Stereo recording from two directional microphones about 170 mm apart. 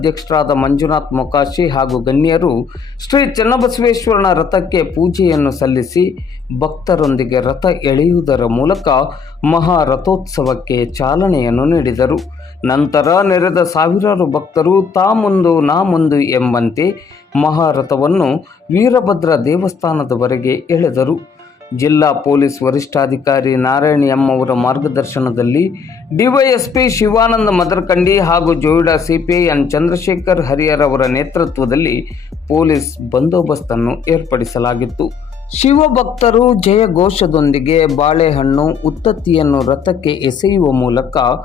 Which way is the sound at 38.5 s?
15° left (ahead or behind).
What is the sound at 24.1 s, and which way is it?
A man's voice, 5° left (ahead or behind).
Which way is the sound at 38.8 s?
35° left (ahead or behind).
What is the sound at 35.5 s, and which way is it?
Speech, 40° left (ahead or behind).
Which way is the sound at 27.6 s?
20° left (ahead or behind).